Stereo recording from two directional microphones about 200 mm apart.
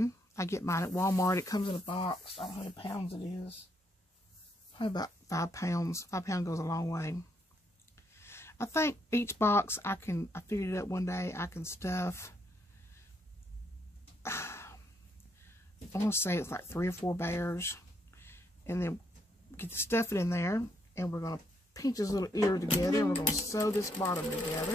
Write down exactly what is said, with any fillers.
I get mine at Walmart. It comes in a box. I don't know how many pounds it is. Probably about five pounds. Five pounds goes a long way. I think each box I can, I figured it out one day, I can stuff, I want to say it's like three or four bears. And then get to stuff it in there. And we're going to pinch his little ear together. And we're going to sew this bottom together.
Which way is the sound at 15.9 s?
10° left (ahead or behind).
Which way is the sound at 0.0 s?
15° left (ahead or behind).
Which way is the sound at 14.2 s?
10° left (ahead or behind).